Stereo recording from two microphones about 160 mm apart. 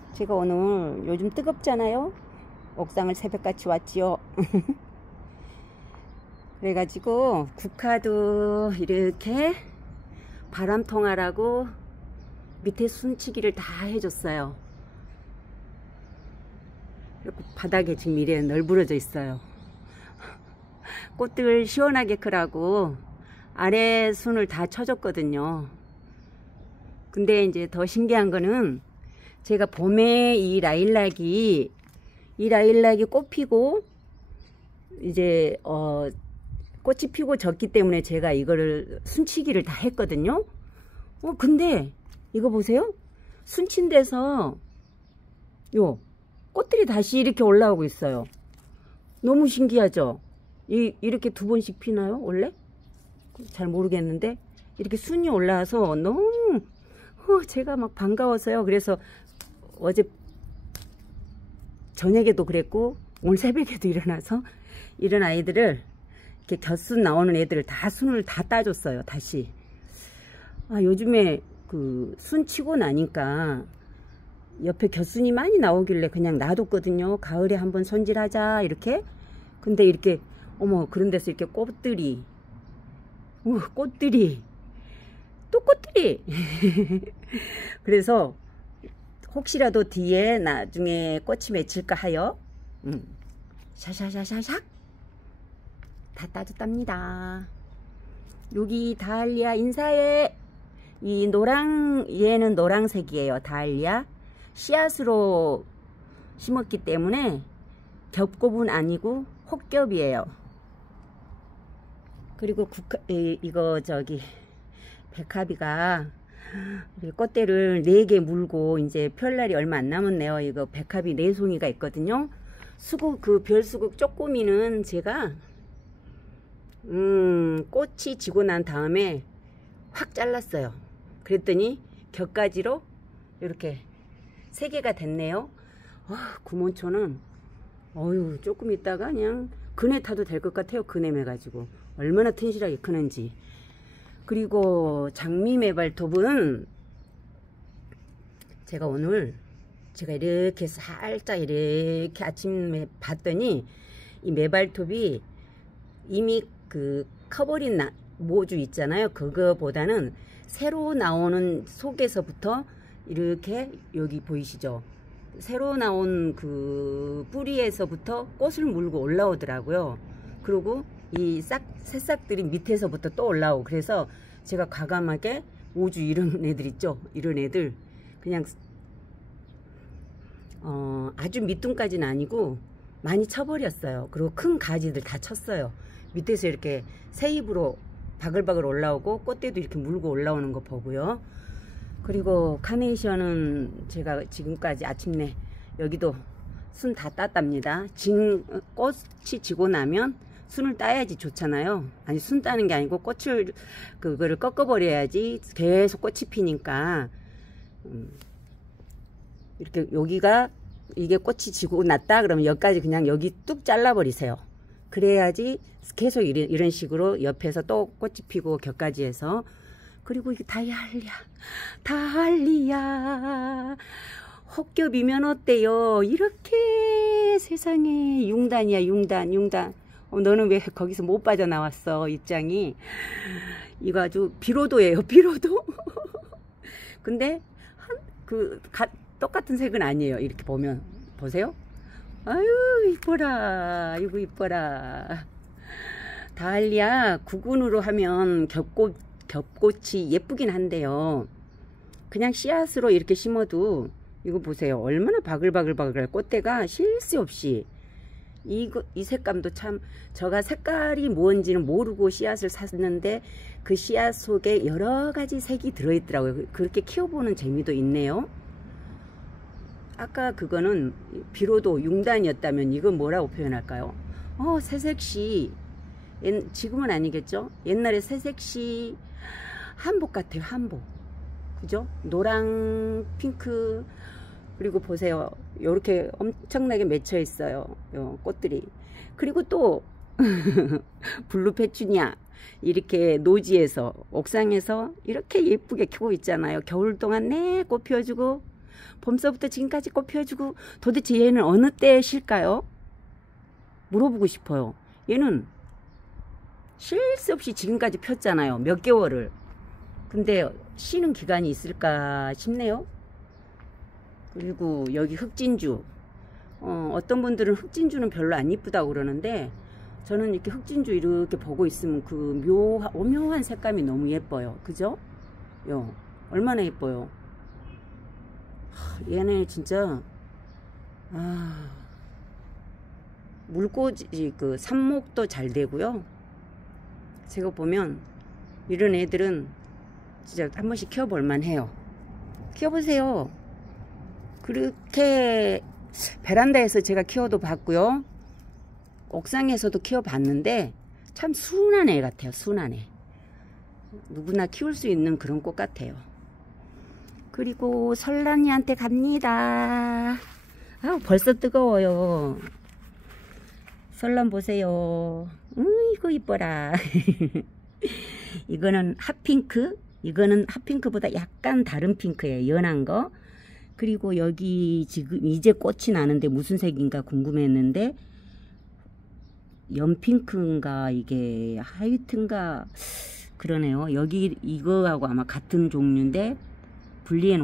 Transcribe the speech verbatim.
제가 오늘 요즘 뜨겁잖아요. 옥상을 새벽같이 왔지요. 그래가지고 국화도 이렇게 바람통하라고 밑에 순치기를 다 해줬어요. 이렇게 바닥에 지금 이래 널브러져 있어요. 꽃들 시원하게 크라고 아래 순을 다 쳐줬거든요. 근데 이제 더 신기한 거는 제가 봄에 이 라일락이 이 라일락이 꽃 피고 이제 어 꽃이 피고 졌기 때문에 제가 이거를 순치기를 다 했거든요. 어 근데 이거 보세요. 순친 데서 요 꽃들이 다시 이렇게 올라오고 있어요. 너무 신기하죠? 이, 이렇게 두 번씩 피나요 원래? 잘 모르겠는데 이렇게 순이 올라와서 너무 어, 제가 막 반가워서요. 그래서 어제 저녁에도 그랬고 오늘 새벽에도 일어나서 이런 아이들을 이렇게 곁순 나오는 애들을 다 순을 다 따줬어요. 다시 아 요즘에 그 순 치고 나니까 옆에 곁순이 많이 나오길래 그냥 놔뒀거든요. 가을에 한번 손질하자 이렇게. 근데 이렇게 어머 그런 데서 이렇게 꽃들이 오, 꽃들이 또 꽃들이 그래서 혹시라도 뒤에 나중에 꽃이 맺힐까 하여 음, 샤샤샤샤샥 다 따줬답니다. 여기 다알리아 인사해. 이 노랑 얘는 노란색이에요. 다알리아 씨앗으로 심었기 때문에 겹곱은 아니고 혹겹이에요. 그리고 국화, 이, 이거 저기 백합이가 꽃대를 네 개 물고 이제 펼 날이 얼마 안 남았네요. 이거 백합이 네 송이가 있거든요. 수국 그 별수국 쪼꼬미는 제가 음 꽃이 지고 난 다음에 확 잘랐어요. 그랬더니 곁가지로 이렇게 세 개가 됐네요. 어, 구몬초는 어휴 조금 있다가 그냥 그네 타도 될 것 같아요. 그네 매가지고 얼마나 튼실하게 크는지. 그리고 장미매발톱은 제가 오늘 제가 이렇게 살짝 이렇게 아침에 봤더니 이 매발톱이 이미 그 커버린 나, 모주 있잖아요. 그거보다는 새로 나오는 속에서부터 이렇게 여기 보이시죠? 새로 나온 그 뿌리에서부터 꽃을 물고 올라오더라고요. 그리고 이 싹, 새싹들이 밑에서부터 또 올라오고. 그래서 제가 과감하게 모주 이런 애들 있죠? 이런 애들 그냥 어, 아주 밑둥까지는 아니고 많이 쳐버렸어요. 그리고 큰 가지들 다 쳤어요. 밑에서 이렇게 새 잎으로 바글바글 올라오고 꽃대도 이렇게 물고 올라오는 거 보고요. 그리고 카네이션은 제가 지금까지 아침내 여기도 순 다 땄답니다. 진, 꽃이 지고 나면 순을 따야지 좋잖아요. 아니 순 따는 게 아니고 꽃을 그거를 꺾어버려야지 계속 꽃이 피니까 음, 이렇게 여기가 이게 꽃이 지고 났다 그러면 여기까지 그냥 여기 뚝 잘라버리세요. 그래야지 계속 이런, 이런 식으로 옆에서 또 꽃이 피고 곁까지 해서. 그리고 이게 다이알리아 다이알리아 혹겹이면 어때요? 이렇게 세상에 융단이야 융단 융단. 어, 너는 왜 거기서 못 빠져나왔어? 입장이 이거 아주 비로도예요 비로도. 근데 한, 그 가, 똑같은 색은 아니에요. 이렇게 보면 보세요. 아유 이뻐라 이거 이뻐라. 다이알리아 구근으로 하면 겹꽃, 겹꽃이 예쁘긴 한데요. 그냥 씨앗으로 이렇게 심어도 이거 보세요. 얼마나 바글바글바글 꽃대가 쉴 새 없이. 이거, 이 색감도 참, 저가 색깔이 뭔지는 모르고 씨앗을 샀는데 그 씨앗 속에 여러 가지 색이 들어있더라고요. 그렇게 키워보는 재미도 있네요. 아까 그거는 비로도 융단이었다면 이건 뭐라고 표현할까요? 어, 새색시. 지금은 아니겠죠? 옛날에 새색시 한복 같아요. 한복. 그죠? 노랑, 핑크. 그리고 보세요. 이렇게 엄청나게 맺혀 있어요. 요 꽃들이. 그리고 또 블루 페추니아 이렇게 노지에서 옥상에서 이렇게 예쁘게 켜고 있잖아요. 겨울 동안 내 꽃 피워주고 봄서부터 지금까지 꽃 피워주고. 도대체 얘는 어느 때에 쉴까요? 물어보고 싶어요. 얘는 쉴 새 없이 지금까지 폈잖아요. 몇 개월을. 근데 쉬는 기간이 있을까 싶네요. 그리고 여기 흑진주. 어, 어떤 분들은 흑진주는 별로 안 이쁘다고 그러는데 저는 이렇게 흑진주 이렇게 보고 있으면 그 묘한, 오묘한 색감이 너무 예뻐요. 그죠? 요, 얼마나 예뻐요. 하, 얘네 진짜 아, 물꽂이 그 삽목도 잘 되고요. 제가 보면 이런 애들은 진짜 한 번씩 키워볼만 해요. 키워보세요. 그렇게 베란다에서 제가 키워도 봤고요. 옥상에서도 키워봤는데 참 순한 애 같아요. 순한 애. 누구나 키울 수 있는 그런 꽃 같아요. 그리고 설란이한테 갑니다. 아, 벌써 뜨거워요. 설란 보세요. 음, 이거 이뻐라. 이거는 핫핑크. 이거는 핫핑크보다 약간 다른 핑크예요. 연한 거. 그리고 여기 지금 이제 꽃이 나는데 무슨 색인가 궁금했는데 연핑크인가 이게 하이튼가 그러네요. 여기 이거하고 아마 같은 종류인데 분리해 놓은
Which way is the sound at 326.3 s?
20° left (ahead or behind).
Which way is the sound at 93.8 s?
15° left (ahead or behind).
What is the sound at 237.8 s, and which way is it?
Speech, 15° left (ahead or behind).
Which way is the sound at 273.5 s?
10° left (ahead or behind).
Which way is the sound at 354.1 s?
5° left (ahead or behind).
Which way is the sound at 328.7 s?
20° left (ahead or behind).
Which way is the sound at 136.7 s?
15° left (ahead or behind).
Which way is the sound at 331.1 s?
10° left (ahead or behind).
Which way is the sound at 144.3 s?
10° left (ahead or behind).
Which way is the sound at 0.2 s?
15° left (ahead or behind).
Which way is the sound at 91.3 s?
15° left (ahead or behind).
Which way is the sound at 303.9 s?
10° left (ahead or behind).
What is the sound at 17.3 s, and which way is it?
Speech, 10° left (ahead or behind).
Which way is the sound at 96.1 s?
15° left (ahead or behind).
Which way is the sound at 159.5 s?
10° left (ahead or behind).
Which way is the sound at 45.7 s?
10° left (ahead or behind).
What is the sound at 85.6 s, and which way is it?
A woman's voice, 5° left (ahead or behind).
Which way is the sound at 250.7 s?
5° left (ahead or behind).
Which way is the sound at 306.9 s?
Centre (ahead or behind).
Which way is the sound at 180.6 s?
10° left (ahead or behind).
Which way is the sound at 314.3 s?
15° left (ahead or behind).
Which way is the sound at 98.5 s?
15° left (ahead or behind).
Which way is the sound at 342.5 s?
10° left (ahead or behind).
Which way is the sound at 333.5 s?
5° right (ahead or behind).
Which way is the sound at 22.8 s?
10° left (ahead or behind).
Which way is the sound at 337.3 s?
Centre (ahead or behind).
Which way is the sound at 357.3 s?
15° left (ahead or behind).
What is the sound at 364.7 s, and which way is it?
Speech, 5° left (ahead or behind).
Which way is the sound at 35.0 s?
10° left (ahead or behind).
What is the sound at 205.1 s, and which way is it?
Speech, 10° left (ahead or behind).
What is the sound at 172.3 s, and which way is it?
Speech, 10° left (ahead or behind).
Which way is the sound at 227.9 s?
10° left (ahead or behind).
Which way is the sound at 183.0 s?
10° left (ahead or behind).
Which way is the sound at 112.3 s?
30° left (ahead or behind).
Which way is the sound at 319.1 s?
5° left (ahead or behind).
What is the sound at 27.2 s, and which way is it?
Speech, 10° left (ahead or behind).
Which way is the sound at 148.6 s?
5° left (ahead or behind).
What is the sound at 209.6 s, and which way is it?
Speech, 20° left (ahead or behind).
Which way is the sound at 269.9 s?
5° left (ahead or behind).